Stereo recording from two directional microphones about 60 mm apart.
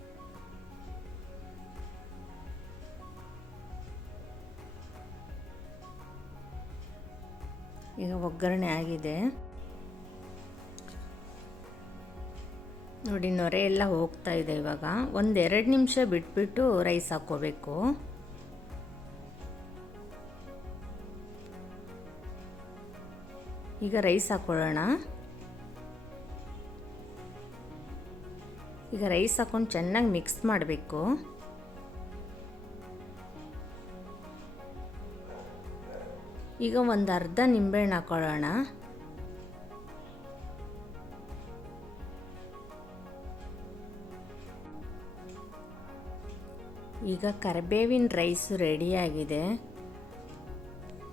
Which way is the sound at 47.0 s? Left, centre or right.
Left.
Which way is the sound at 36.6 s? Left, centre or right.
Left.